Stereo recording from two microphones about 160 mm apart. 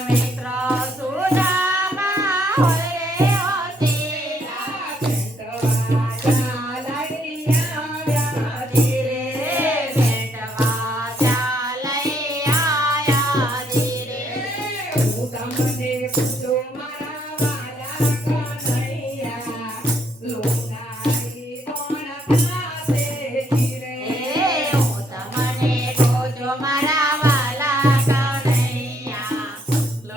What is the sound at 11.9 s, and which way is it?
Music, 20° right (ahead or behind).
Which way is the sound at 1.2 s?
15° right (ahead or behind).